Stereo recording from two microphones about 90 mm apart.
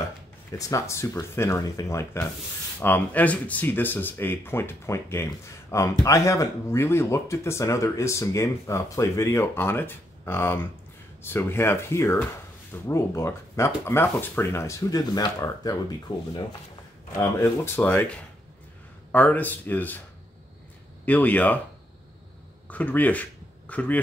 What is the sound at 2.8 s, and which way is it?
Speech, 20° left (ahead or behind).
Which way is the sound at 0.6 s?
35° left (ahead or behind).